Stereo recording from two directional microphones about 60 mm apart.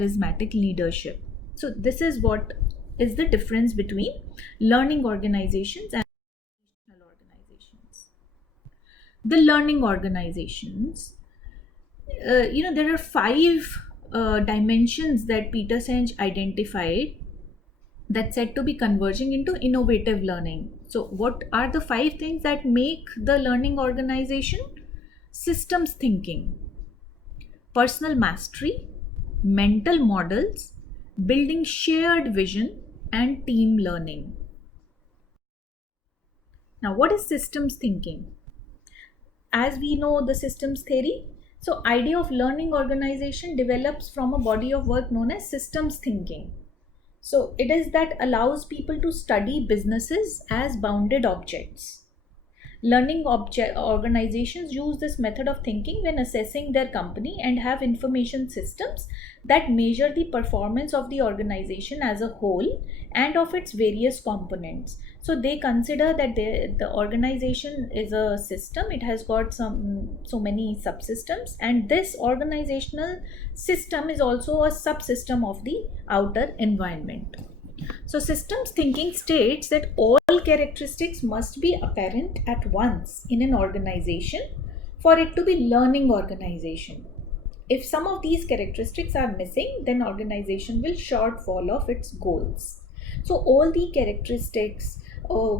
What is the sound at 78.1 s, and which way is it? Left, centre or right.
A woman's voice, left.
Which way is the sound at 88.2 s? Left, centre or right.
Left.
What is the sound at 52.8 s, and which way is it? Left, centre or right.
A woman's voice, left.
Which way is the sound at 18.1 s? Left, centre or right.
Left.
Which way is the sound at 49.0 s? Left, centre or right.
Left.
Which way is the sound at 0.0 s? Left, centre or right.
Left.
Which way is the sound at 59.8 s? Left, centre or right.
Left.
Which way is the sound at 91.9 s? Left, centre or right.
Left.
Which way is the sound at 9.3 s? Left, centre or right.
Left.